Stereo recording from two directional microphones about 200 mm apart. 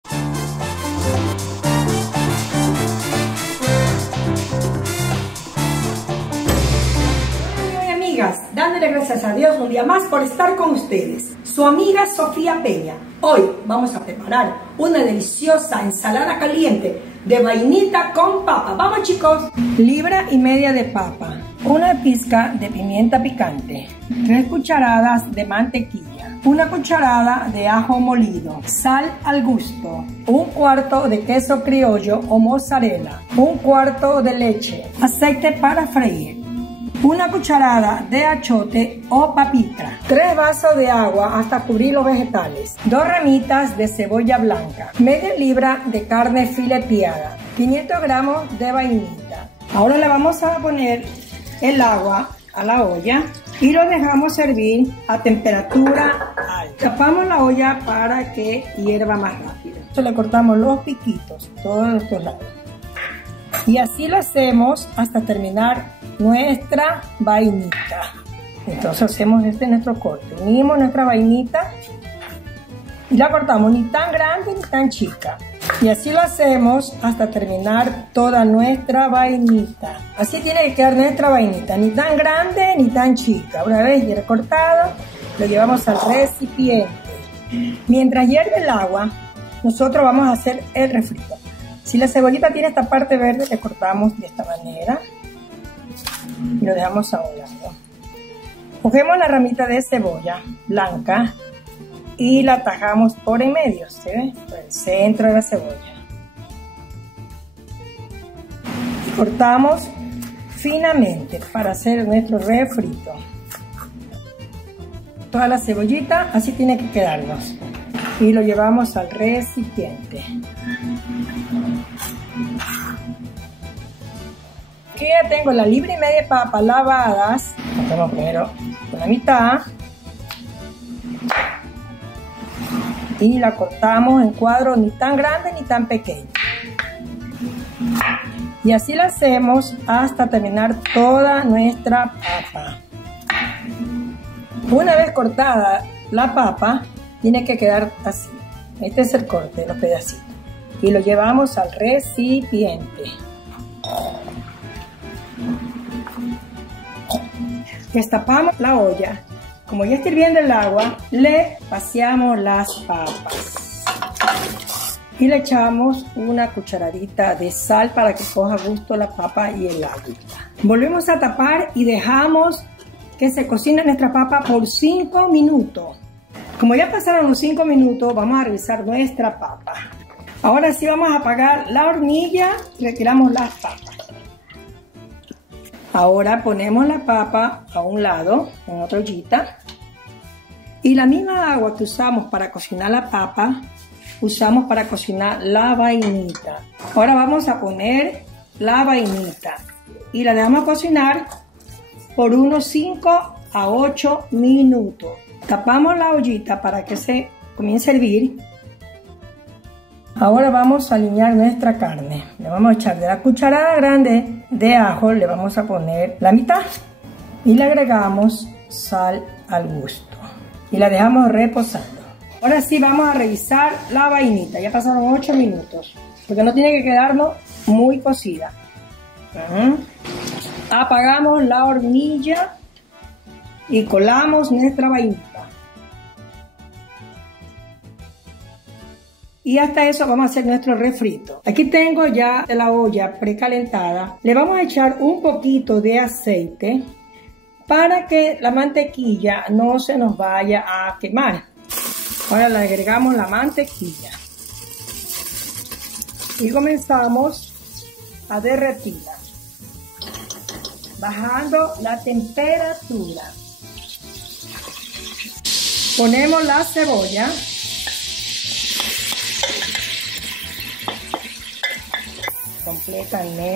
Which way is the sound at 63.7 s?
25° right (ahead or behind).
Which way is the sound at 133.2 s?
15° right (ahead or behind).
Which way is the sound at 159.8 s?
45° left (ahead or behind).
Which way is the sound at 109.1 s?
15° right (ahead or behind).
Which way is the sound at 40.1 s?
20° right (ahead or behind).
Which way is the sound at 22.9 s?
10° right (ahead or behind).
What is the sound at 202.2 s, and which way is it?
Speech, 45° left (ahead or behind).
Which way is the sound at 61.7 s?
25° right (ahead or behind).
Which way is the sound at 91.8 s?
15° right (ahead or behind).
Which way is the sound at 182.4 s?
45° left (ahead or behind).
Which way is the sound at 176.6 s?
45° left (ahead or behind).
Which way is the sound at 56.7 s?
45° left (ahead or behind).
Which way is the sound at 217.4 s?
20° right (ahead or behind).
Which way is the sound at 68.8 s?
20° right (ahead or behind).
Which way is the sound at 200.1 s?
50° left (ahead or behind).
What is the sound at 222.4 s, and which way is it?
A woman's voice, 45° left (ahead or behind).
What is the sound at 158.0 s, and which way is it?
Speech, 50° left (ahead or behind).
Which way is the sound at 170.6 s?
50° left (ahead or behind).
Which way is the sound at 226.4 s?
40° left (ahead or behind).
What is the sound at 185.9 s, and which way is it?
Speech, 45° left (ahead or behind).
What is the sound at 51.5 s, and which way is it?
A woman's voice, 35° left (ahead or behind).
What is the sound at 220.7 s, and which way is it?
Speech, 5° left (ahead or behind).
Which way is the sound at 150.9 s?
20° right (ahead or behind).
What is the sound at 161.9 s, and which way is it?
Speech, 50° left (ahead or behind).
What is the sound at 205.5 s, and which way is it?
A woman's voice, 45° left (ahead or behind).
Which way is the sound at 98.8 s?
10° right (ahead or behind).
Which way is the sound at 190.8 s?
45° left (ahead or behind).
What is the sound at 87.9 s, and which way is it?
A woman's voice, 10° right (ahead or behind).